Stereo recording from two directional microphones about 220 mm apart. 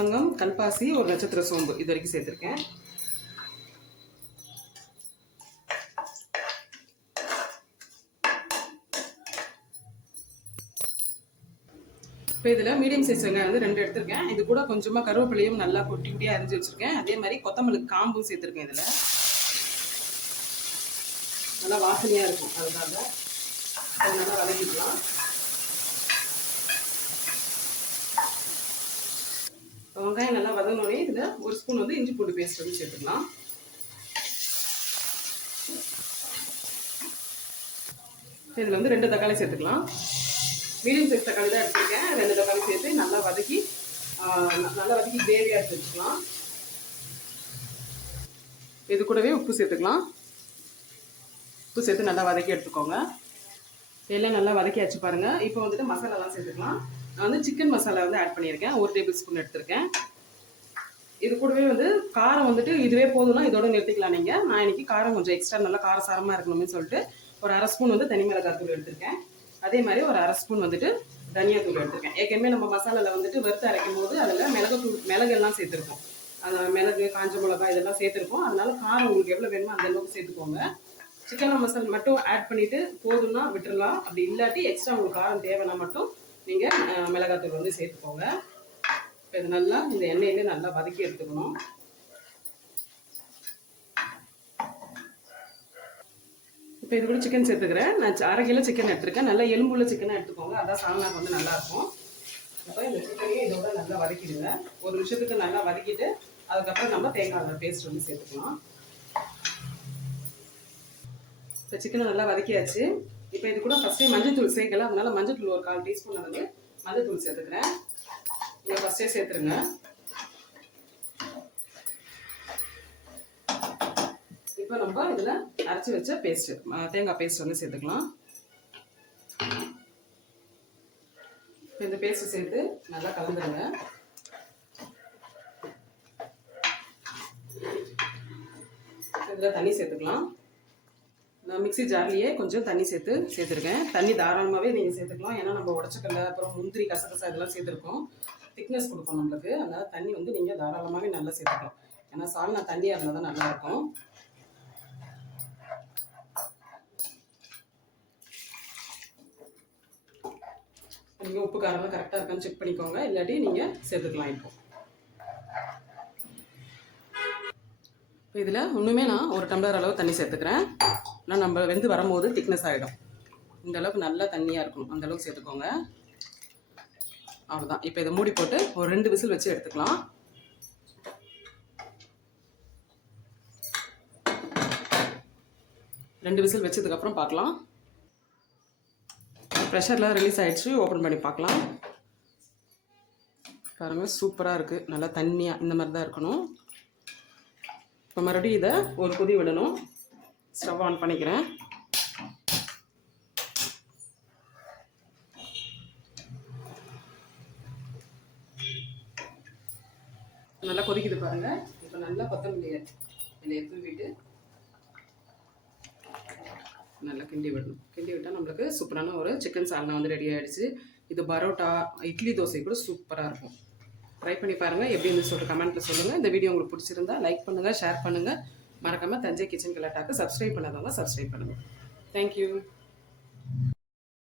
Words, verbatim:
லவங்கம், கல்பாசி, ஒரு நட்சத்திர சோம்பு இது வரைக்கும் சேர்த்துருக்கேன். இப்போ இதில் மீடியம் சைஸ் வெங்காயம் வந்து ரெண்டு எடுத்துருக்கேன். இது கூட கொஞ்சமாக கருவேப்பிலையும் நல்லா கொட்டி குட்டியாக அரிஞ்சு வச்சுருக்கேன். அதே மாதிரி கொத்தமல்லி காம்பும் சேர்த்துருக்கேன். இதில் நல்லா வாசனையாக இருக்கும், அதுக்காக அது நல்லா வதக்கிக்கலாம். வெங்காயம் நல்லா வதங்கினோடனே இதில் ஒரு ஸ்பூன் வந்து இஞ்சி பூண்டு பேஸ்ட் வந்து சேர்த்துக்கலாம். இதில் வந்து ரெண்டு தக்காளி சேர்த்துக்கலாம். மீடியம் சைஸ் தக்காளி தான் எடுத்துருக்கேன். ரெண்டு தக்காளி சேர்த்து நல்லா வதக்கி நல்லா வதக்கி கிரேவியாக எடுத்து வச்சுக்கலாம். இது கூடவே உப்பு சேர்த்துக்கலாம். உப்பு சேர்த்து நல்லா வதக்கி எடுத்துக்கோங்க. எல்லாம் நல்லா வதக்கியாச்சு பாருங்கள். இப்போ வந்துட்டு மசாலாலாம் சேர்த்துக்கலாம். நான் வந்து சிக்கன் மசாலா வந்து ஆட் பண்ணியிருக்கேன். ஒரு டேபிள் ஸ்பூன் எடுத்திருக்கேன். இது கூடவே வந்து காரம் வந்துட்டு இதுவே போதும்னா இதோட நிறுத்திக்கலாம் நீங்கள். நான் இன்றைக்கி காரம் கொஞ்சம் எக்ஸ்ட்ரா நல்லா காரசாரமாக இருக்கணும்னு சொல்லிட்டு ஒரு அரை ஸ்பூன் வந்து தனி மிளகாய் தூள் எடுத்திருக்கேன். அதே மாதிரி ஒரு அரை ஸ்பூன் வந்துட்டு தனியாத்தூள் எடுத்திருக்கேன். ஏற்கனவே நம்ம மசாலாவில் வந்துட்டு வறுத்து அரைக்கும் போது அதில் மிளகுத்தூள் மிளகெல்லாம் சேர்த்துருக்கோம். அந்த மிளகு, காஞ்ச மிளகாய் இதெல்லாம் சேர்த்துருக்கோம். அதனால காரம் உங்களுக்கு எவ்வளோ வேணுமோ அந்த அளவுக்கு சேர்த்துக்கோங்க. சிக்கன் மசாலா மட்டும் ஆட் பண்ணிவிட்டு போதும்னா விட்டுடலாம். அப்படி இல்லாட்டி எக்ஸ்ட்ரா உங்களுக்கு காரம் தேவைன்னா மட்டும் நீங்கள் மிளகாத்தூள் வந்து சேர்த்துக்கோங்க. இப்போ இது நல்லா இந்த எண்ணெயிலே நல்லா வதக்கி எடுத்துக்கணும். இப்போ இது கூட சிக்கன் சேர்த்துக்கிறேன். நான் அரை கிலோ சிக்கன் எடுத்துருக்கேன். நல்லா எலும்புள்ள சிக்கனாக எடுத்துக்கோங்க, அதான் சால்னாக்கு வந்து நல்லாயிருக்கும். அப்போ இந்த சிக்கனையும் இதோட நல்லா வதக்கிடுங்க. ஒரு நிமிஷத்துக்கு நல்லா வதக்கிட்டு அதுக்கப்புறம் நம்ம தேங்காய் பேஸ்ட் வந்து சேர்த்துக்கலாம். இப்போ சிக்கனை நல்லா வதக்கியாச்சு. இப்போ இது கூட ஃபஸ்ட்டே மஞ்சள் தூள் சேர்க்கல, அதனால மஞ்சள் தூள் ஒரு கால் டீஸ்பூன் வந்து மஞ்சள் தூள் சேர்த்துக்கிறேன். இதை ஃபஸ்ட்டே சேர்த்துருங்க. இப்போ நம்ம இதில் அரைச்சி வச்ச பேஸ்ட்டு தேங்காய் பேஸ்ட் வந்து சேர்த்துக்கலாம். இப்போ இந்த பேஸ்ட்டு சேர்த்து நல்லா கலந்துருங்க. இதில் தண்ணி சேர்த்துக்கலாம். நான் மிக்ஸி ஜார்லேயே கொஞ்சம் தண்ணி சேர்த்து சேர்த்துருக்கேன். தண்ணி தாராளமாகவே நீங்கள் சேர்த்துக்கலாம். ஏன்னா நம்ம உடச்சக்கல்ல அப்புறம் முந்திரி கசகசா இதெல்லாம் சேர்த்துருக்கோம். திக்னஸ் கொடுக்கும் நம்மளுக்கு. அதனால் தண்ணி வந்து நீங்கள் தாராளமாகவே நல்லா சேர்த்துக்கலாம். ஏன்னா சால்னா தண்ணியாக இருந்தால் தான் நல்லாயிருக்கும். நீங்கள் உப்பு காரம்லாம் கரெக்டாக இருக்கான்னு செக் பண்ணிக்கோங்க. இல்லாட்டி நீங்கள் சேர்த்துக்கலாம். இப்போ இப்போ இதில் இன்னுமே நான் ஒரு டம்ளர் அளவு தண்ணி சேர்த்துக்கிறேன். ஆனால் நம்ம வெந்து வரும்போது திக்னஸ் ஆகிடும். இந்த அளவுக்கு நல்லா தண்ணியாக இருக்கும், அந்த அளவுக்கு சேர்த்துக்கோங்க. அவ்வளோதான். இப்போ இதை மூடி போட்டு ஒரு ரெண்டு விசில் வச்சு எடுத்துக்கலாம். ரெண்டு விசில் வச்சதுக்கப்புறம் பார்க்கலாம். ப்ரெஷர்லாம் ரிலீஸ் ஆகிடுச்சு. ஓப்பன் பண்ணி பார்க்கலாம். பாருங்கள், சூப்பராக இருக்குது. நல்லா தண்ணியாக இந்த மாதிரி தான் இருக்கணும். இப்போ மறுபடியும் இதை ஒரு கொதி விடணும். ஸ்டவ் ஆன் பண்ணிக்கிறேன். நல்லா கொதிக்குது பாருங்கள். இப்போ நல்லா கொத்தமல்லி இலையை தூவிட்டு நல்லா கிண்டி விடணும். கிண்டி விட்டால் நம்மளுக்கு சூப்பரான ஒரு சிக்கன் சால்னா வந்து ரெடி ஆகிடுச்சு. இது பரோட்டா, இட்லி, தோசை கூட சூப்பராக இருக்கும். ட்ரை பண்ணி பாருங்கள். எப்படி இருந்து சொல்லிட்டு கமெண்ட்டில் சொல்லுங்கள். இந்த வீடியோ உங்களுக்கு பிடிச்சிருந்தா லைக் பண்ணுங்கள், ஷேர் பண்ணுங்கள். மறக்காமல் தஞ்சை கிச்சன் கலாட்டாக்கு சப்ஸ்கிரைப் பண்ணாதவங்க சப்ஸ்கிரைப் பண்ணுங்கள். தேங்க்யூ.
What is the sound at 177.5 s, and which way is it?
Speech, 25° left (ahead or behind).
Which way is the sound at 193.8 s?
20° left (ahead or behind).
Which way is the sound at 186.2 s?
30° left (ahead or behind).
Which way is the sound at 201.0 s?
25° left (ahead or behind).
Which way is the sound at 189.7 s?
35° left (ahead or behind).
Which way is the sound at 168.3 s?
10° left (ahead or behind).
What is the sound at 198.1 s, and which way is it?
Speech, 20° left (ahead or behind).